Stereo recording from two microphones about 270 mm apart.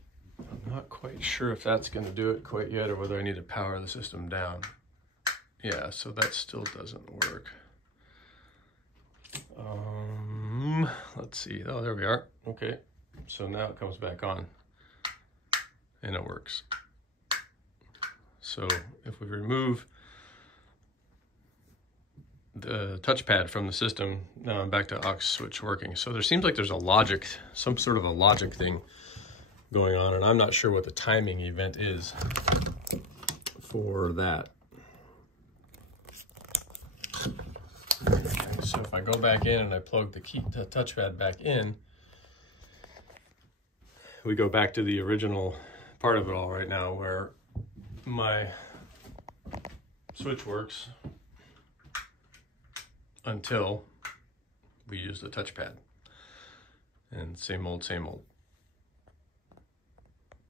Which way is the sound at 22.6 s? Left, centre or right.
Centre.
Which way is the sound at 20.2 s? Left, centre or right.
Centre.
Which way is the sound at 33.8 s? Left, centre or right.
Left.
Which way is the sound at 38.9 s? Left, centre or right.
Left.